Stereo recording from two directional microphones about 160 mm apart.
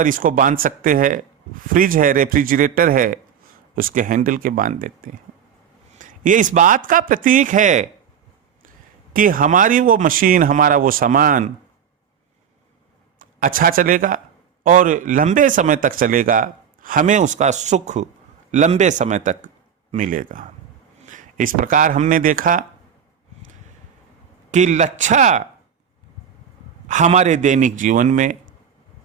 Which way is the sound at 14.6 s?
55° right (ahead or behind).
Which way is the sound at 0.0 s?
55° right (ahead or behind).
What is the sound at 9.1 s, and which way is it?
Speech, 60° right (ahead or behind).